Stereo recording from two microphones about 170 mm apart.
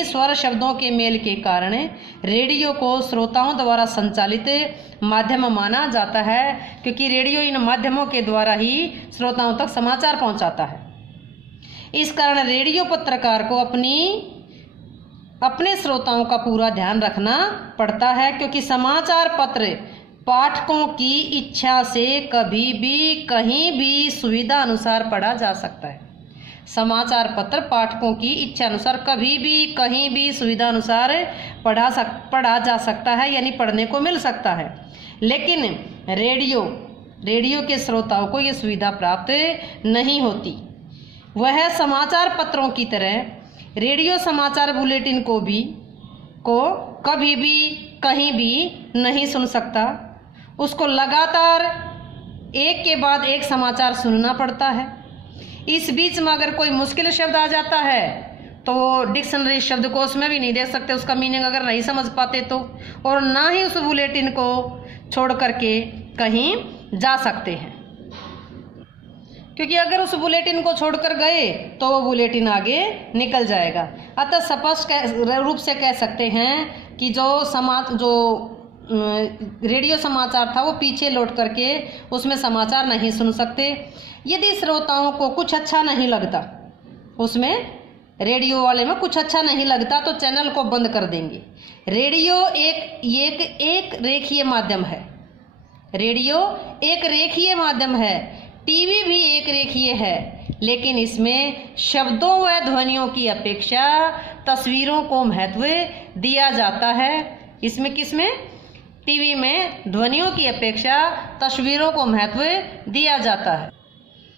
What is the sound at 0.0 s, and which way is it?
A woman's voice, 20° left (ahead or behind).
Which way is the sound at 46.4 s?
20° left (ahead or behind).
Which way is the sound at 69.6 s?
10° left (ahead or behind).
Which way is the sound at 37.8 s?
25° left (ahead or behind).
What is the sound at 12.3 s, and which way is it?
A woman's voice, 20° left (ahead or behind).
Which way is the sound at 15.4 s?
20° left (ahead or behind).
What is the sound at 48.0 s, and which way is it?
A woman's voice, 15° left (ahead or behind).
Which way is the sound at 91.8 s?
20° left (ahead or behind).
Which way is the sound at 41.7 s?
20° left (ahead or behind).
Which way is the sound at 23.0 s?
15° left (ahead or behind).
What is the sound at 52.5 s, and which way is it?
Speech, 15° left (ahead or behind).